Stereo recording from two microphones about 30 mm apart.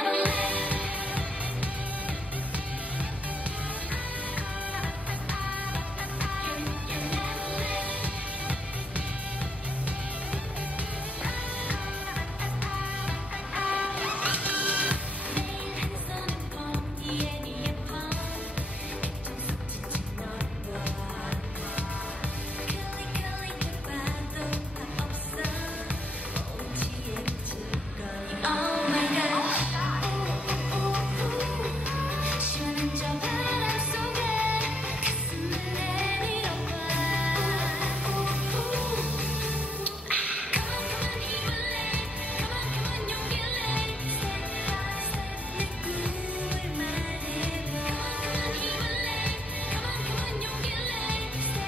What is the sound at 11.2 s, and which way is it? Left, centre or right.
Music, right.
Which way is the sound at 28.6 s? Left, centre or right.
Right.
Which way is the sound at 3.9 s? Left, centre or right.
Right.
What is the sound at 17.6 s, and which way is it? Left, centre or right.
Music, right.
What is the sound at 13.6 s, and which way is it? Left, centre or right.
Music, right.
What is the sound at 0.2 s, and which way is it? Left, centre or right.
Music, right.